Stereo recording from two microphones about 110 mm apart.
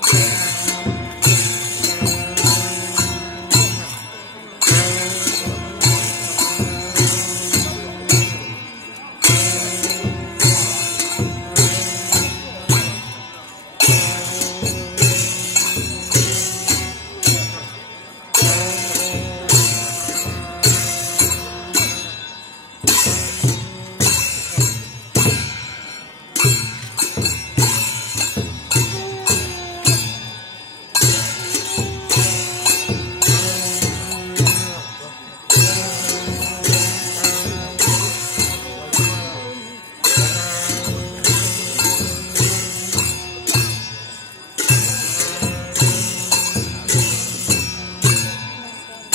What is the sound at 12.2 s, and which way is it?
Music, 60° left (ahead or behind).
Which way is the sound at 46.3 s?
75° left (ahead or behind).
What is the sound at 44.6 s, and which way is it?
Music, 25° left (ahead or behind).